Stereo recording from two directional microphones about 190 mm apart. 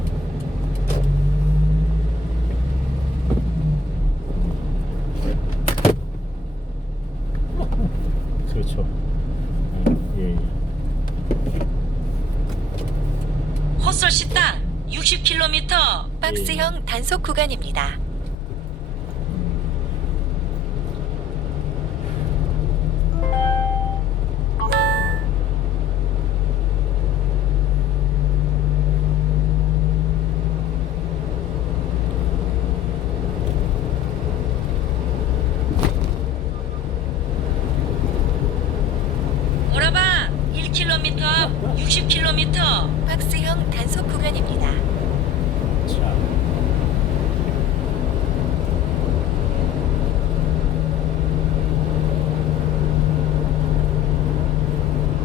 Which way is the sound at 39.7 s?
60° right (ahead or behind).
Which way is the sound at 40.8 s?
60° right (ahead or behind).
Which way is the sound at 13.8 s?
60° right (ahead or behind).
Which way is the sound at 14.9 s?
60° right (ahead or behind).